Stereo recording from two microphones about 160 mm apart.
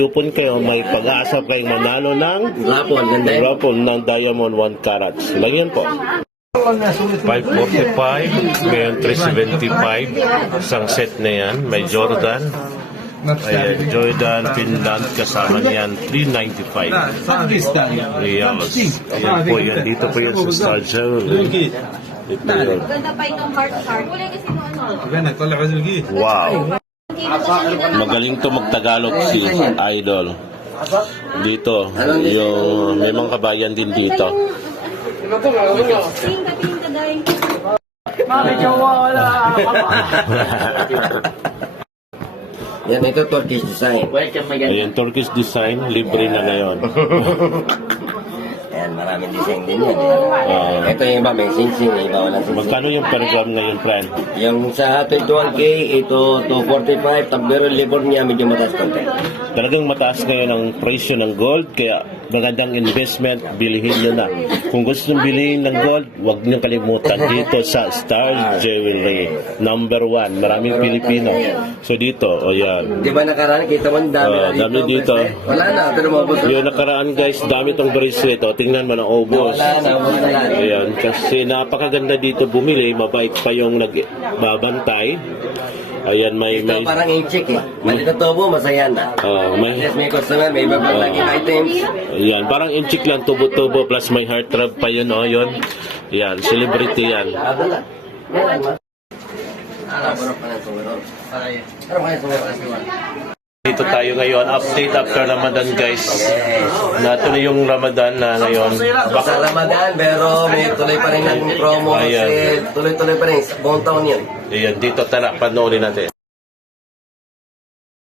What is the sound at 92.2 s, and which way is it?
A man's voice, 45° left (ahead or behind).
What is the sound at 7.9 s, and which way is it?
A man's voice, centre (ahead or behind).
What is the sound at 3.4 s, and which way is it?
A man's voice, 45° left (ahead or behind).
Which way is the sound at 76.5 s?
45° left (ahead or behind).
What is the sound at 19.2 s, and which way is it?
A man's voice, 20° left (ahead or behind).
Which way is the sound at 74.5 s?
40° left (ahead or behind).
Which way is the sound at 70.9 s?
60° left (ahead or behind).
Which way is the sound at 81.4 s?
50° left (ahead or behind).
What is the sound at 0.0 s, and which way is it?
A man's voice, 65° left (ahead or behind).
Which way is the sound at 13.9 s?
10° left (ahead or behind).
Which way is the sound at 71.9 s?
50° left (ahead or behind).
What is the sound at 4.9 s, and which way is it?
Speech, 40° left (ahead or behind).